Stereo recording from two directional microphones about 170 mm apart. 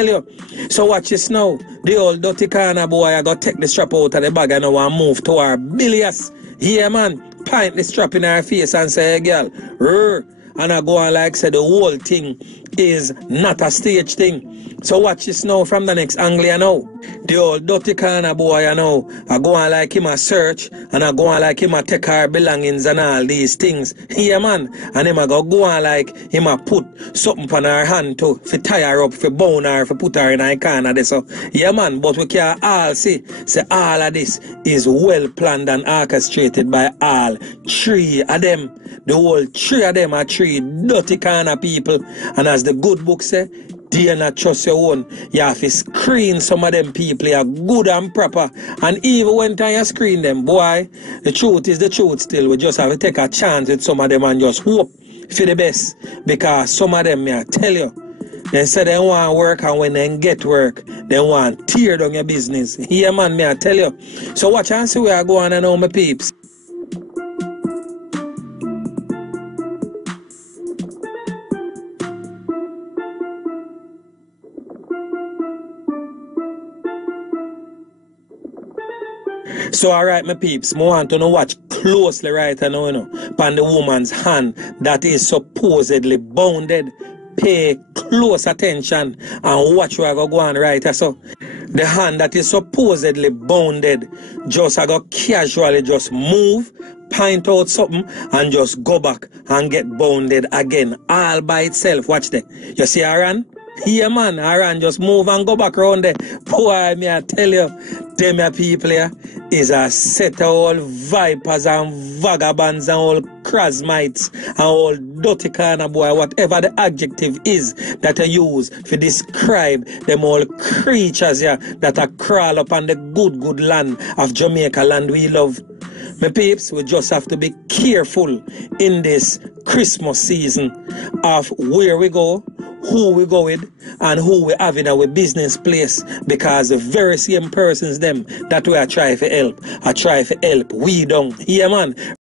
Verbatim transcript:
So watch this now. The old dirty corner boy I got take the strap out of the bag and now and move to her bilious. Yeah man, pint the strap in her face and say, hey girl, rrr. And I go on like say the whole thing is not a stage thing. So watch this now from the next angle you know. The old dirty corner boy you know. I go on like him a search and I go on like him a take her belongings and all these things. Yeah man. And him a go go on like him a put something on her hand to for tie her up, for bone her, for put her in a corner there. So yeah man, but we can all see say all of this is well planned and orchestrated by all three of them. The whole three of them are three dirty kind of people. And as the good book say, dare not trust your own. You have to screen some of them people. They are good and proper. And even when time you screen them, boy, the truth is the truth still. We just have to take a chance with some of them and just hope for the best. Because some of them, I tell you, they say they want work, and when they get work, they want tear down your business. Yeah, man, me I tell you. So watch and see where I go on and all my peeps. So alright my peeps, I want to know watch closely right now, you know, upon the woman's hand that is supposedly bounded. Pay close attention and watch where I go on right. So the hand that is supposedly bounded just I go casually just move, point out something and just go back and get bounded again all by itself. Watch that. You see Aaron? Yeah man, Aaron just move and go back around there. Boy, me I tell you, them your people here is a set of all vipers and vagabonds and all crasmites and all dirty corner boy, whatever the adjective is that I use to describe them all creatures here that are crawl upon the good good land of Jamaica, land we love. My peeps, we just have to be careful in this Christmas season of where we go, who we go with, and who we have in our business place, because the very same persons them that we are trying to help are trying to help we don't. Yeah man.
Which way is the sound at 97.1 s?
60° left (ahead or behind).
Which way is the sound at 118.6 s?
50° left (ahead or behind).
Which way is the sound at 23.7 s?
60° left (ahead or behind).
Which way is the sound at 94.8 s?
55° left (ahead or behind).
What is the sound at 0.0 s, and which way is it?
A man's voice, 50° left (ahead or behind).